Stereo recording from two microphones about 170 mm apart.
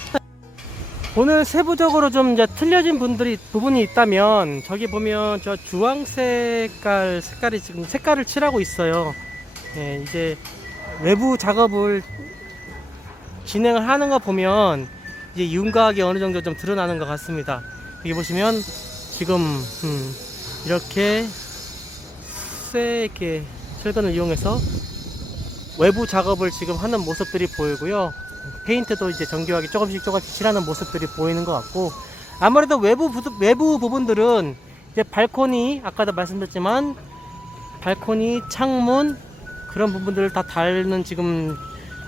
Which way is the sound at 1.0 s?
10° right (ahead or behind).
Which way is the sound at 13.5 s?
Centre (ahead or behind).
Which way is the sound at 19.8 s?
20° right (ahead or behind).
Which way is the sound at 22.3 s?
10° right (ahead or behind).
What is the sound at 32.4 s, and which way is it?
Speech, 5° right (ahead or behind).